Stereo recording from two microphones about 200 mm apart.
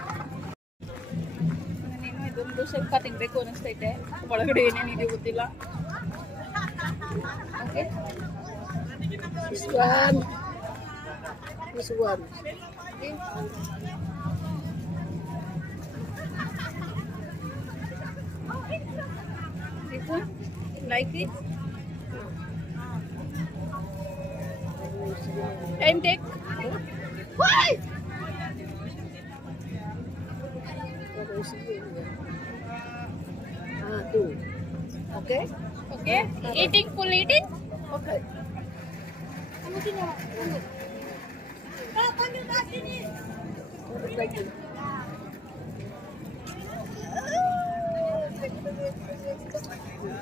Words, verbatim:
ಇದೊಂದು ಸ್ವಲ್ಪ ತಿನ್ಬೇಕು ಅನಿಸ್ತೈತೆ, ಒಳಗಡೆ ಏನೇನಿದೆ ಗೊತ್ತಿಲ್ಲ. Okay, this one, this one. Okay. This one, like it. And take. Why? Ah, two. Okay. Okay. Eating, full eating. Okay. Kamu sini, kamu. Kak, panggil Kak sini. Lagi.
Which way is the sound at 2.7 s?
5° left (ahead or behind).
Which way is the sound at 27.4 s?
5° left (ahead or behind).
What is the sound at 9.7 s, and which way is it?
Speech, 20° left (ahead or behind).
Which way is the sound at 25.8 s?
5° left (ahead or behind).